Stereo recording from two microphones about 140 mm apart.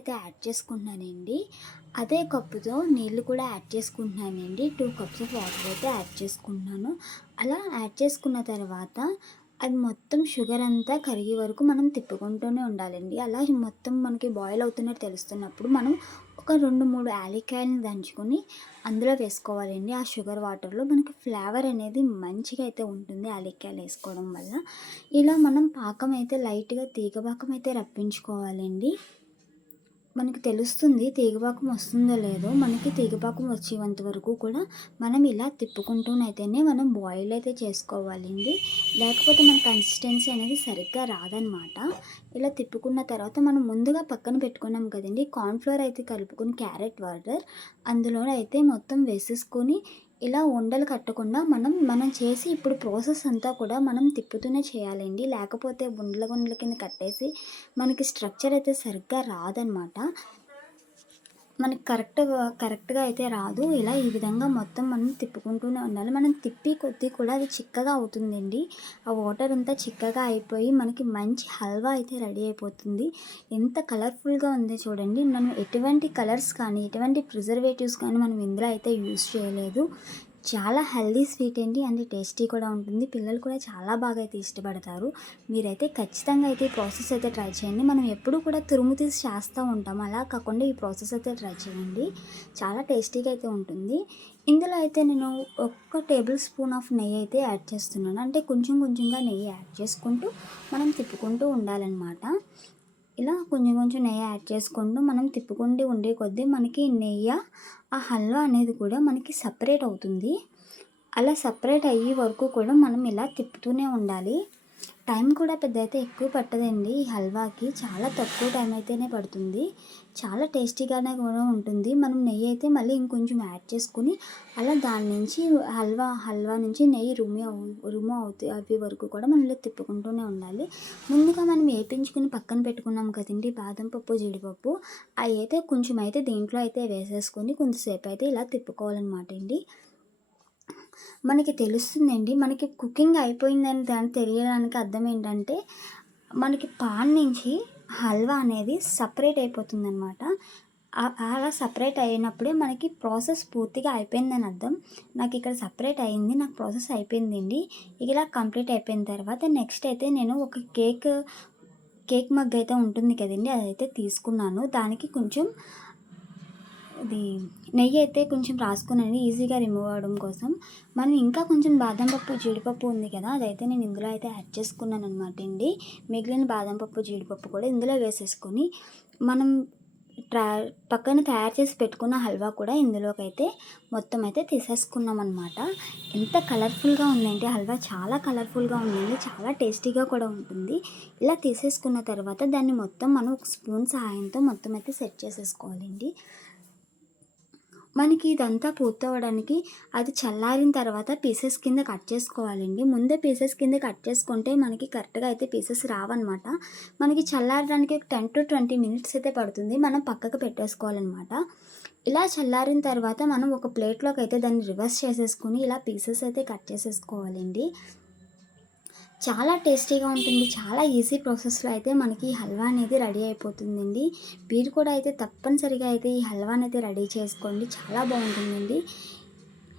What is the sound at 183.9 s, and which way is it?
A woman's voice, 5° left (ahead or behind).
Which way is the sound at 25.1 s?
25° left (ahead or behind).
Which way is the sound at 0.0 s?
25° left (ahead or behind).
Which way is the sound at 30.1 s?
25° left (ahead or behind).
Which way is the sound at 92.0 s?
25° left (ahead or behind).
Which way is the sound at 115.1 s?
20° left (ahead or behind).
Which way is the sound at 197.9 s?
20° left (ahead or behind).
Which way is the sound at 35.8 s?
20° left (ahead or behind).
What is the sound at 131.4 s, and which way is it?
A woman's voice, 15° left (ahead or behind).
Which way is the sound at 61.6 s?
10° left (ahead or behind).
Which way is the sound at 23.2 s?
30° left (ahead or behind).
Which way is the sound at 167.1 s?
15° left (ahead or behind).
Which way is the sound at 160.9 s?
10° left (ahead or behind).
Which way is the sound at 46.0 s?
25° left (ahead or behind).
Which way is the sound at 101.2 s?
10° left (ahead or behind).